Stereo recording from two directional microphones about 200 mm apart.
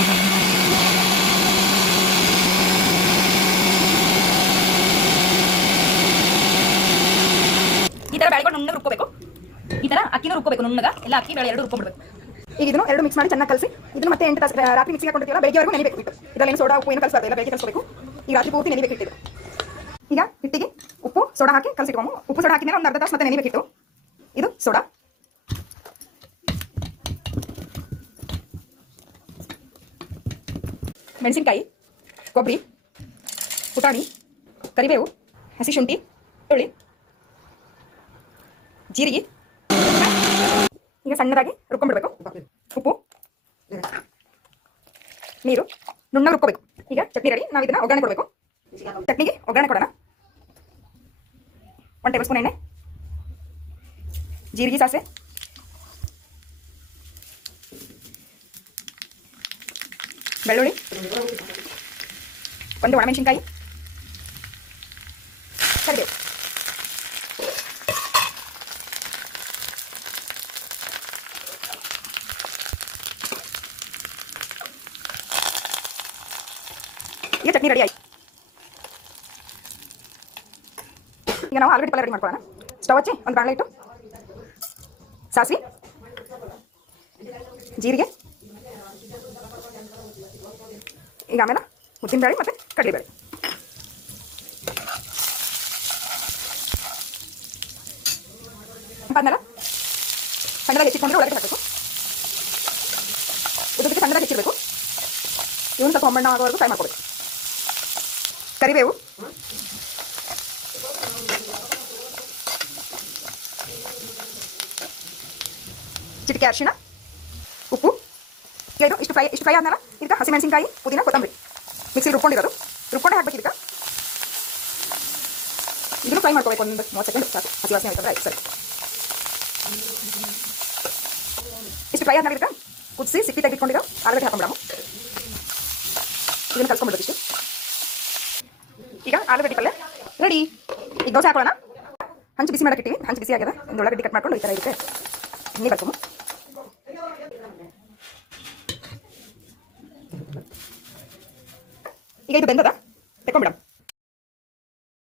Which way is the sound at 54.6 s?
15° left (ahead or behind).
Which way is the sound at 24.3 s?
15° left (ahead or behind).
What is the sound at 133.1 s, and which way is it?
Speech, 10° left (ahead or behind).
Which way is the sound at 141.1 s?
15° left (ahead or behind).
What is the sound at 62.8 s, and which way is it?
A woman's voice, 15° left (ahead or behind).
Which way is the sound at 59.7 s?
15° right (ahead or behind).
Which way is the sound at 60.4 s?
10° left (ahead or behind).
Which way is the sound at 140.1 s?
20° left (ahead or behind).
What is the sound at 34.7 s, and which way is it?
Speech, 25° left (ahead or behind).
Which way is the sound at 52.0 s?
10° left (ahead or behind).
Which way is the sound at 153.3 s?
35° left (ahead or behind).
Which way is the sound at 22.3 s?
10° left (ahead or behind).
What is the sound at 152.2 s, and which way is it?
A woman's voice, 30° left (ahead or behind).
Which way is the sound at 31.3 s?
30° left (ahead or behind).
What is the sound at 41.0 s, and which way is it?
Speech, 5° left (ahead or behind).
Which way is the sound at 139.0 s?
Centre (ahead or behind).